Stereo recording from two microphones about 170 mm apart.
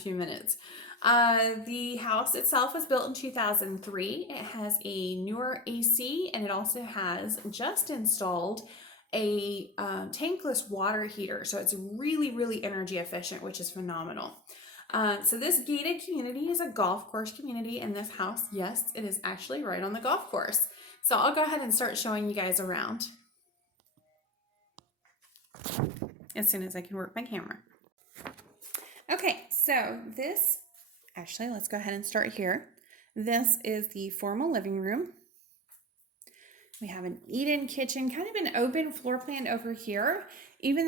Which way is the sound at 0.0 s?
30° left (ahead or behind).